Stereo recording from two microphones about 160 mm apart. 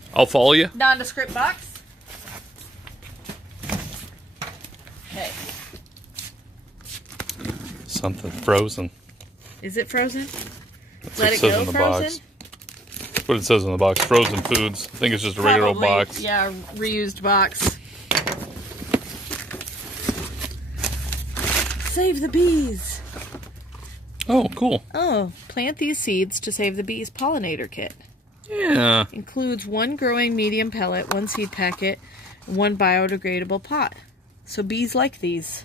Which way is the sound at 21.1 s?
10° left (ahead or behind).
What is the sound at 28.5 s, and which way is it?
Speech, 10° right (ahead or behind).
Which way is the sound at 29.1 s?
65° left (ahead or behind).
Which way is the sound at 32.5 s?
90° left.